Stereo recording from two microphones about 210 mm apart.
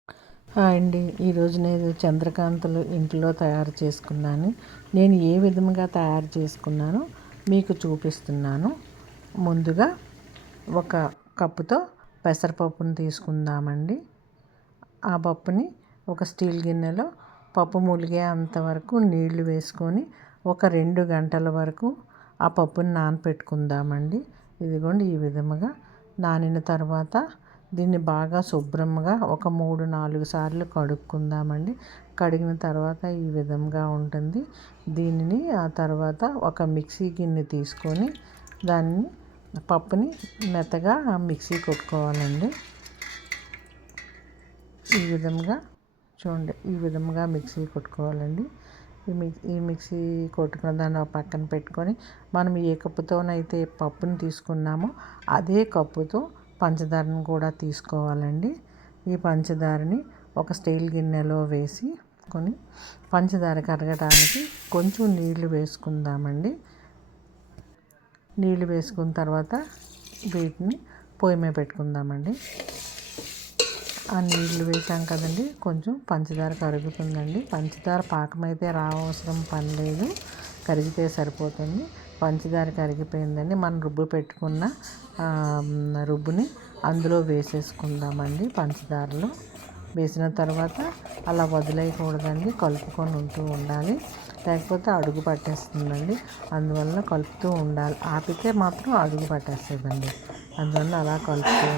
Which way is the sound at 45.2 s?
30° right (ahead or behind).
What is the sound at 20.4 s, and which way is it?
A woman's voice, 25° right (ahead or behind).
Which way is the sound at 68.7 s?
25° right (ahead or behind).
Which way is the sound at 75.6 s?
25° right (ahead or behind).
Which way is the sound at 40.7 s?
25° right (ahead or behind).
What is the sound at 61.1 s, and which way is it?
Speech, 20° right (ahead or behind).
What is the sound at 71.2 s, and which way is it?
Speech, 25° right (ahead or behind).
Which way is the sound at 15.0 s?
25° right (ahead or behind).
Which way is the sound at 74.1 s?
20° right (ahead or behind).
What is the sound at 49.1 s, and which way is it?
A woman's voice, 50° right (ahead or behind).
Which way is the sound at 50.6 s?
25° right (ahead or behind).